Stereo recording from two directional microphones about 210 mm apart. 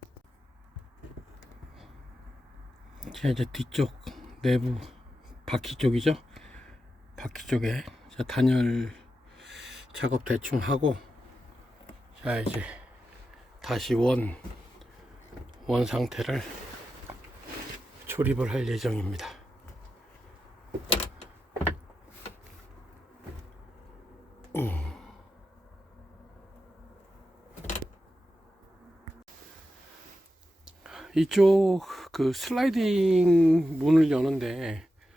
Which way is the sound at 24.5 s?
10° left (ahead or behind).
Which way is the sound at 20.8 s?
30° left (ahead or behind).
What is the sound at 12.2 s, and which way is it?
Speech, 5° right (ahead or behind).